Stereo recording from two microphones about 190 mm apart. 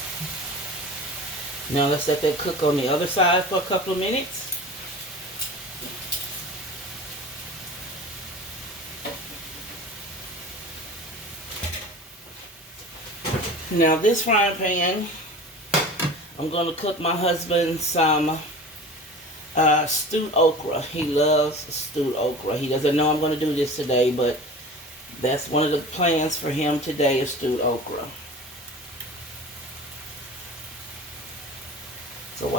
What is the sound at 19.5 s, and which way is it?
Speech, 40° left (ahead or behind).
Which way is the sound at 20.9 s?
35° left (ahead or behind).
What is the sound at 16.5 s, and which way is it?
Speech, 30° left (ahead or behind).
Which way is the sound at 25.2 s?
35° left (ahead or behind).